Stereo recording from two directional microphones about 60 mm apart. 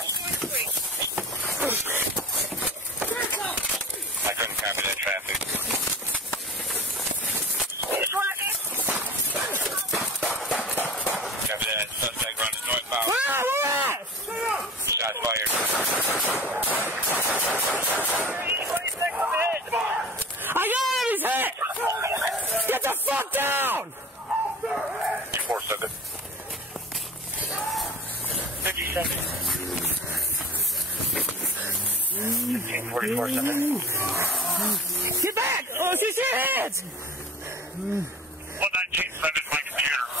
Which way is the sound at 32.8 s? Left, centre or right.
Centre.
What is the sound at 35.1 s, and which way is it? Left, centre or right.
Speech, right.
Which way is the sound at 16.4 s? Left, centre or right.
Right.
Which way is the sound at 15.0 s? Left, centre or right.
Right.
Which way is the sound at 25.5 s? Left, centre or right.
Right.